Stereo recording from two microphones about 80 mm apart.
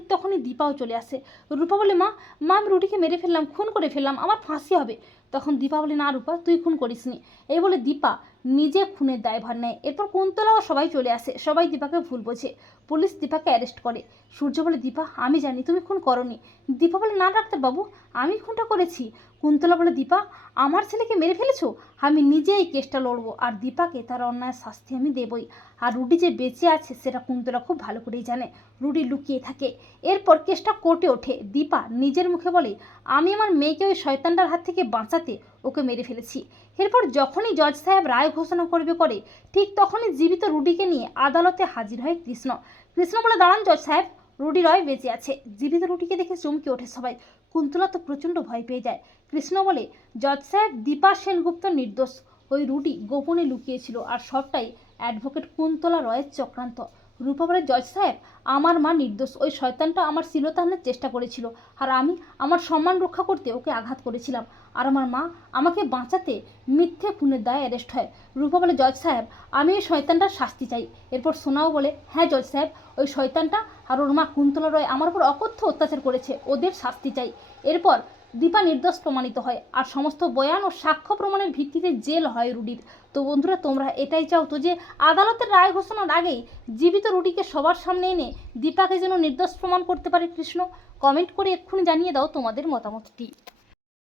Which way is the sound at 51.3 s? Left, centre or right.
Left.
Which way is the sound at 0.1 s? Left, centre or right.
Left.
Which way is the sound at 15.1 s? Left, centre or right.
Left.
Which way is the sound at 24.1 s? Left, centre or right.
Left.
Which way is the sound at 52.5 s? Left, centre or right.
Left.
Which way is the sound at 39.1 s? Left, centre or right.
Right.